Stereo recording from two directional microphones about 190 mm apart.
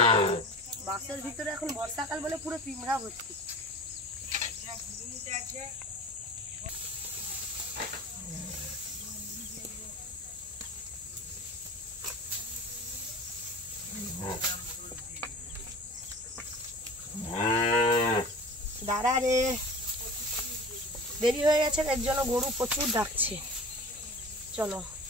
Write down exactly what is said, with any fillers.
বাসের ভিতরে এখন বর্ষাকাল বলে পুরো পিঁমড়া ভর্তি। দাঁড়া রে, দেরি হয়ে গেছে, এর জন্য গরু প্রচুর ডাকছে। চলো।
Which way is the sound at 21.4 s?
25° right (ahead or behind).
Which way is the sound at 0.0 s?
30° left (ahead or behind).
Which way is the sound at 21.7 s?
5° right (ahead or behind).